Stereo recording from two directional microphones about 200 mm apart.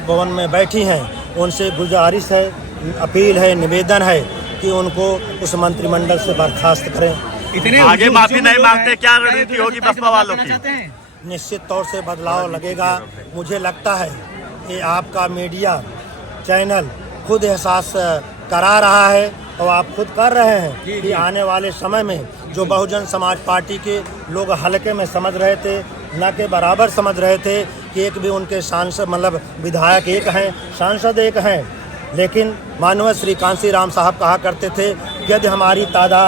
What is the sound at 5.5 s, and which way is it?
Speech, 10° right (ahead or behind).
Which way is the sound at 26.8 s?
10° right (ahead or behind).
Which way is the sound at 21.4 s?
10° right (ahead or behind).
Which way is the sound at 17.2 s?
5° right (ahead or behind).